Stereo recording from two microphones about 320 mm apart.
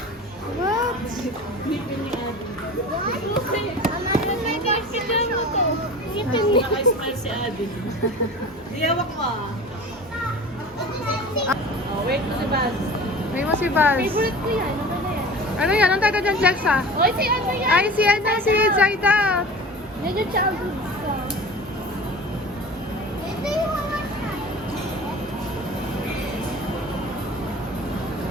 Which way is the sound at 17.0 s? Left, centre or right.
Right.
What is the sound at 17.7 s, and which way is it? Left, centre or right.
Speech, centre.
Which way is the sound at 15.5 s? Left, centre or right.
Centre.